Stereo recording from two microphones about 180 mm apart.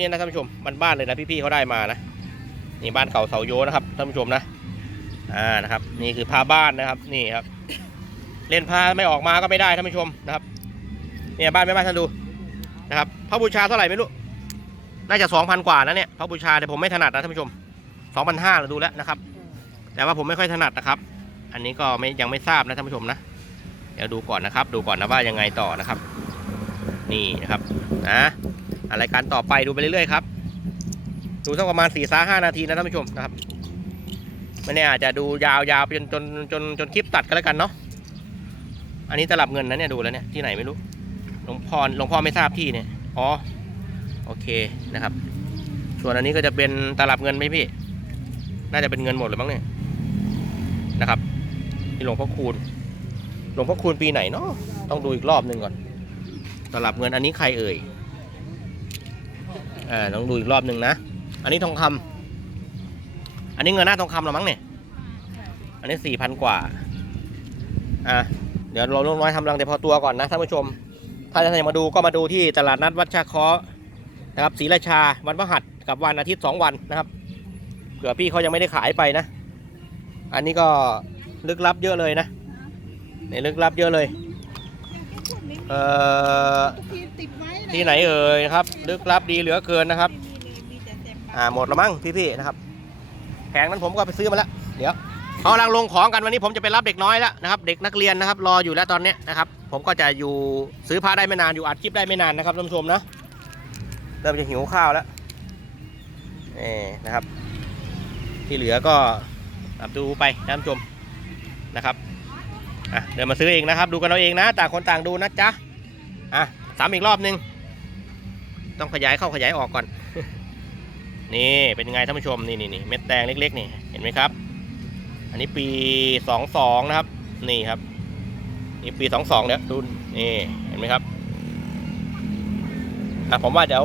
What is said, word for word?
นี่นะท่านผู้ชมบ้านๆเลยนะพี่ๆเขาได้มานะนี่บ้านเขาเสาโยนะครับท่านผู้ชมนะอ่านะครับนี่คือผ้าบ้านนะครับนี่ครับเล่นผ้าไม่ออกมาก็ไม่ได้ท่านผู้ชมนะครับเนี่ยบ้านไม่บ้านท่านดูนะครับพระบูชาเท่าไหร่ไม่รู้น่าจะสองพันกว่านะเนี่ยพระบูชาแต่ผมไม่ถนัดนะท่านผู้ชมสองพันห้าเราดูแล้วนะครับแต่ว่าผมไม่ค่อยถนัดนะครับอันนี้ก็ไม่ยังไม่ทราบนะท่านผู้ชมนะเดี๋ยวดูก่อนนะครับดูก่อนนะว่ายังไงต่อนะครับนี่นะครับนะรายการต่อไปดูไปเรื่อยๆครับดูสักประมาณสี่ถึงห้านาทีนะท่านผู้ชมนะครับไม่แน่อาจจะดูยาวๆไปจนจนจนจนคลิปตัดก็แล้วกันเนาะอันนี้ตลับเงินนะเนี่ยดูแล้วเนี่ยที่ไหนไม่รู้หลวงพ่อหลวงพ่อไม่ทราบที่เนี่ยอ๋อโอเคนะครับส่วนอันนี้ก็จะเป็นตลับเงินไหมพี่น่าจะเป็นเงินหมดเลยมั้งเนี่ยนะครับที่หลวงพ่อคูณหลวงพ่อคูณปีไหนเนาะต้องดูอีกรอบหนึ่งก่อนตลับเงินอันนี้ใครเอ่ยอ่าต้องดูอีกรอบหนึ่งนะอันนี้ทองคำอันนี้เงินหน้าทองคำหรอมั้งเนี่ยอันนี้สี่พันกว่าอ่ะเดี๋ยวเราลงน้อยทำรังแต่พอตัวก่อนนะท่านผู้ชมถ้าท่านอยากมาดูก็มาดูที่ตลาดนัดวัดชาเคาะนะครับศรีราชาวันพฤหัสกับวันอาทิตย์สองวันนะครับเผื่อพี่เขายังไม่ได้ขายไปนะอันนี้ก็ลึกลับเยอะเลยนะเนี่ยลึกลับเยอะเลยเอ่อที่ไหนเอ่ยครับลึกลับดีเหลือเกินนะครับอ่าหมดแล้วมั้งพี่ๆนะครับแผงนั้นผมก็ไปซื้อมาแล้วเดี๋ยวเขากำลังลงของกันวันนี้ผมจะไปรับเด็กน้อยแล้วนะครับเด็กนักเรียนนะครับรออยู่แล้วตอนนี้นะครับผมก็จะอยู่ซื้อผ้าได้ไม่นานอยู่อัดคลิปได้ไม่นานนะครับท่านผู้ชมนะเริ่มจะหิวข้าวแล้วนี่นะครับที่เหลือก็ดูไปท่านผู้ชมนะครับอ่ะเดี๋ยวมาซื้อเองนะครับดูกันเอาเองนะต่างคนต่างดูนะจ๊ะอ่ะซ้ำอีกรอบนึงต้องขยายเข้าขยายออกก่อนนี่เป็นยังไงท่านผู้ชมนี่นี่นี่เม็ดแดงเล็กๆนี่เห็นไหมครับอันนี้ปีสองสองนะครับนี่ครับนี่ปีสองสองเนี่ยดูนี่เห็นไหมครับอ่ะผมว่าเดี๋ยว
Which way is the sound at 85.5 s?
15° left (ahead or behind).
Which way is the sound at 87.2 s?
65° left (ahead or behind).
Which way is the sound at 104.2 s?
15° left (ahead or behind).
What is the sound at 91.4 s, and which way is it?
Speech, 20° left (ahead or behind).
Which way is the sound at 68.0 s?
20° left (ahead or behind).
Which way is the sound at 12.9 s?
5° left (ahead or behind).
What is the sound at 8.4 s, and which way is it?
Speech, 5° left (ahead or behind).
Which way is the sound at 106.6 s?
15° left (ahead or behind).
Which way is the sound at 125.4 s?
Centre (ahead or behind).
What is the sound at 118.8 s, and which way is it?
Speech, 5° left (ahead or behind).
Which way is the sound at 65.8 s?
10° left (ahead or behind).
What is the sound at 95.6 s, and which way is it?
Speech, 10° left (ahead or behind).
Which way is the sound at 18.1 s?
10° left (ahead or behind).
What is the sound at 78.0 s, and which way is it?
Speech, 10° left (ahead or behind).